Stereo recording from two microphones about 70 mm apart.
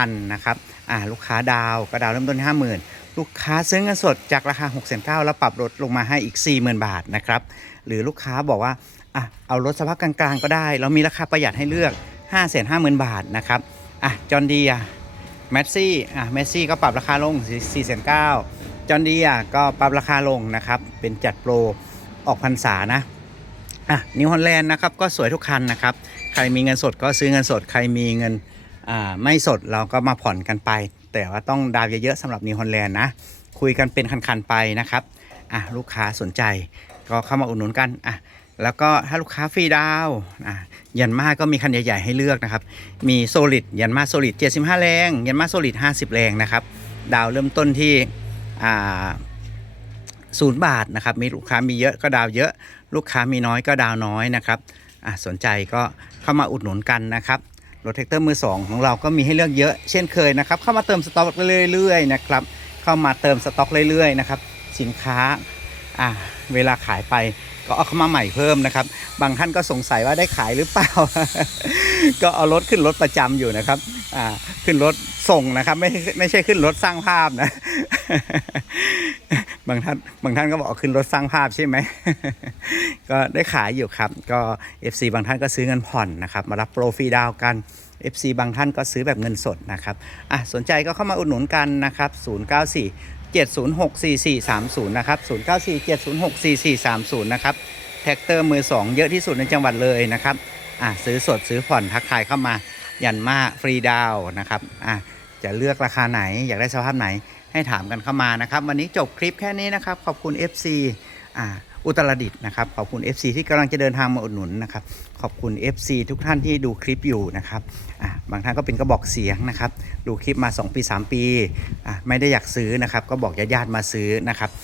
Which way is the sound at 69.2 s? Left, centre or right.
Right.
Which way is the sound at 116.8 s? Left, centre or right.
Right.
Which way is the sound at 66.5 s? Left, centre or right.
Right.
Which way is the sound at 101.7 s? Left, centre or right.
Centre.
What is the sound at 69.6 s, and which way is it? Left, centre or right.
Speech, right.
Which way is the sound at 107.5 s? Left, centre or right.
Right.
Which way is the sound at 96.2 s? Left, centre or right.
Right.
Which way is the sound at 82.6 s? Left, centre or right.
Right.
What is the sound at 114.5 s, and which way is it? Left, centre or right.
Speech, right.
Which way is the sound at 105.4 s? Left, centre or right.
Right.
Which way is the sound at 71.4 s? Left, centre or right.
Right.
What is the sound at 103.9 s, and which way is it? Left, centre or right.
Speech, centre.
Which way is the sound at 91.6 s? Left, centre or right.
Right.